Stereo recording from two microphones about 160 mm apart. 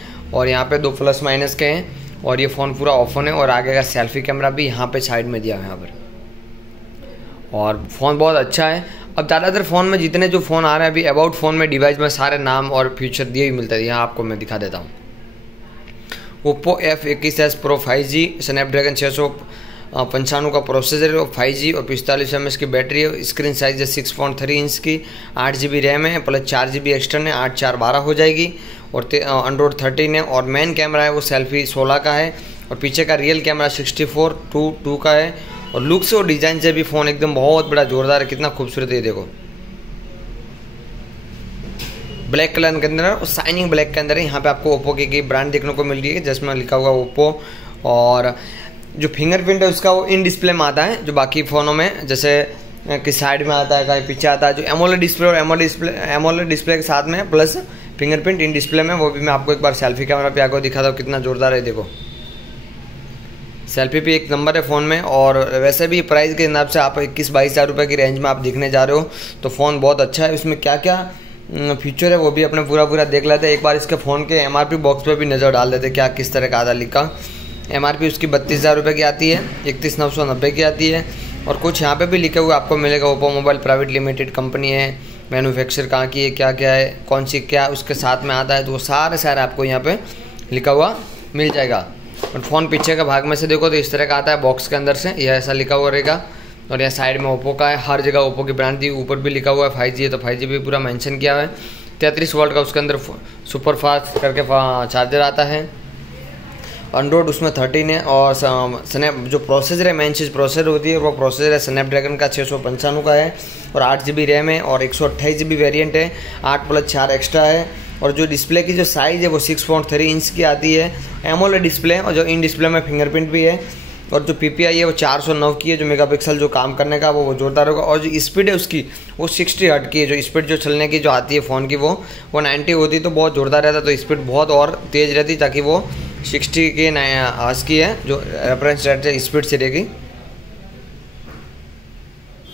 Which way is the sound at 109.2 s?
20° left (ahead or behind).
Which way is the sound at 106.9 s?
15° left (ahead or behind).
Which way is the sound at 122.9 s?
20° left (ahead or behind).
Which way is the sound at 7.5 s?
10° right (ahead or behind).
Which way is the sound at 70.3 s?
15° left (ahead or behind).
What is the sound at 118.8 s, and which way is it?
Speech, 15° left (ahead or behind).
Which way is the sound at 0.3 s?
Centre (ahead or behind).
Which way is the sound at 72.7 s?
10° right (ahead or behind).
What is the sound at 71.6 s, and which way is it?
Speech, 20° left (ahead or behind).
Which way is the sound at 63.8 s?
5° left (ahead or behind).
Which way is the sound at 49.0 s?
15° right (ahead or behind).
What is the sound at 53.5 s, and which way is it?
Speech, 20° right (ahead or behind).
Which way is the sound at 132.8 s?
20° left (ahead or behind).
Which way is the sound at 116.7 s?
15° left (ahead or behind).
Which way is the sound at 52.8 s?
15° right (ahead or behind).